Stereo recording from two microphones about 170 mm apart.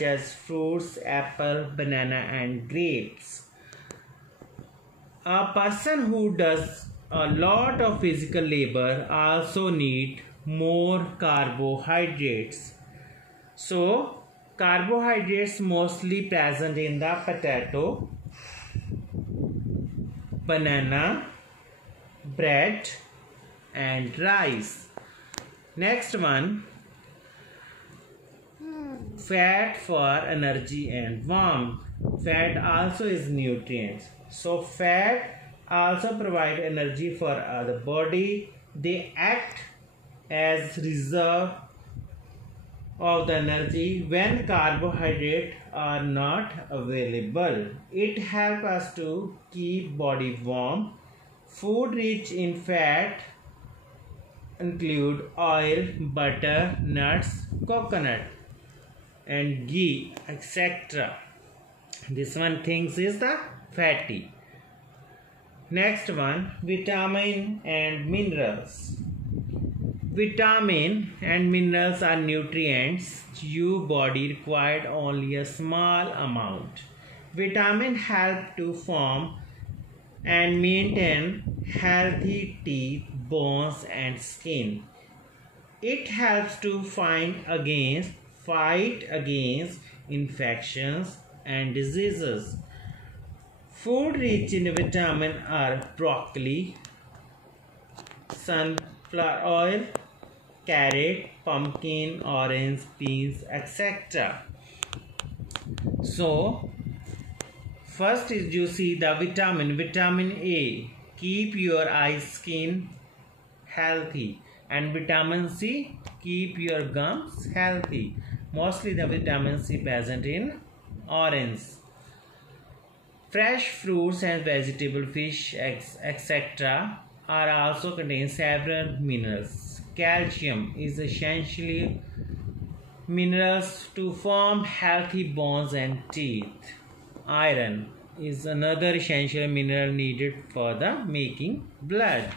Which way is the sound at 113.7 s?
70° right (ahead or behind).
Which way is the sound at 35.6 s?
65° right (ahead or behind).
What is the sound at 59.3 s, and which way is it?
Speech, 60° right (ahead or behind).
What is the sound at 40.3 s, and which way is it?
Speech, 60° right (ahead or behind).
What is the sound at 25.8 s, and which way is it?
Speech, 80° right.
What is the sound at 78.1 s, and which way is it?
Speech, 60° right (ahead or behind).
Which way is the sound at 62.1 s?
65° right (ahead or behind).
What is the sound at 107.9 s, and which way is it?
Speech, 65° right (ahead or behind).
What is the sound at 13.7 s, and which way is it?
A man's voice, 70° right (ahead or behind).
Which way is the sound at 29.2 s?
75° right (ahead or behind).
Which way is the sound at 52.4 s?
70° right (ahead or behind).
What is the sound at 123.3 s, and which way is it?
Speech, 70° right (ahead or behind).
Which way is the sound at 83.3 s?
60° right (ahead or behind).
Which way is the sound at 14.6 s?
80° right.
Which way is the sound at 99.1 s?
55° right (ahead or behind).